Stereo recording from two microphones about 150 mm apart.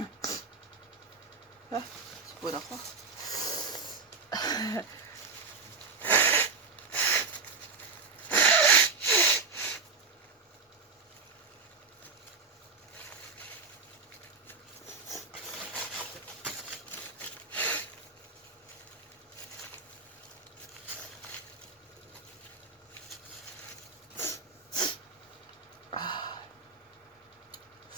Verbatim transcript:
ปวดคอ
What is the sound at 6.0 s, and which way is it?
Wheeze, 10° left (ahead or behind).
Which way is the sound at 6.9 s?
10° left (ahead or behind).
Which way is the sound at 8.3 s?
10° left (ahead or behind).